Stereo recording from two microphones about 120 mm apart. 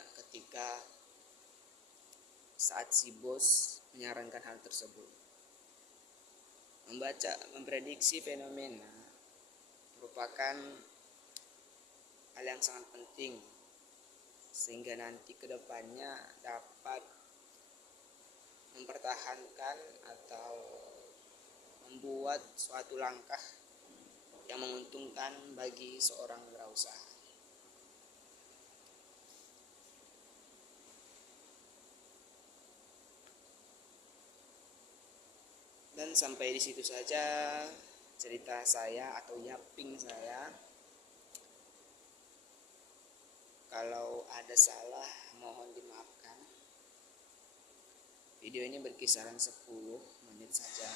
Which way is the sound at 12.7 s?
25° right (ahead or behind).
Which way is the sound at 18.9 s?
25° right (ahead or behind).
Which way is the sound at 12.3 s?
20° right (ahead or behind).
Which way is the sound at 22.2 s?
25° right (ahead or behind).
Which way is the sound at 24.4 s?
35° right (ahead or behind).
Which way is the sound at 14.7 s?
20° right (ahead or behind).